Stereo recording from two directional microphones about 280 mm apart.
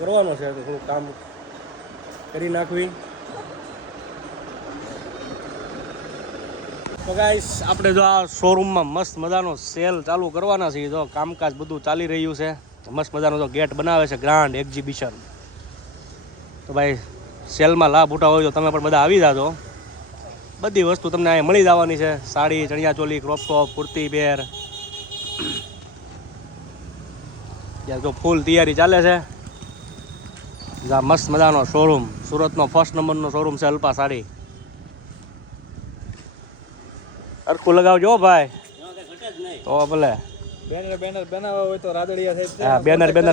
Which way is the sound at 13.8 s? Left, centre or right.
Centre.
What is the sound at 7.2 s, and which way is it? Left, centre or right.
Speech, right.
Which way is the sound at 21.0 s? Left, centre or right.
Right.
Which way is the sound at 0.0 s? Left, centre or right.
Right.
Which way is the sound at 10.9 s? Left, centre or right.
Centre.